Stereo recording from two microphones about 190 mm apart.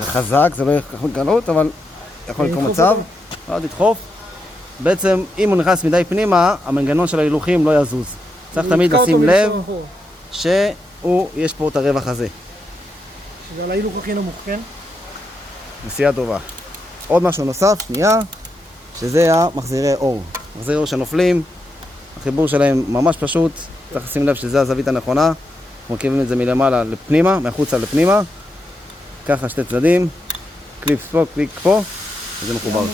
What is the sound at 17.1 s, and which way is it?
Speech, 10° right (ahead or behind).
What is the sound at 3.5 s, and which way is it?
Speech, 5° right (ahead or behind).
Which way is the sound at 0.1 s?
10° left (ahead or behind).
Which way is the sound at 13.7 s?
50° right (ahead or behind).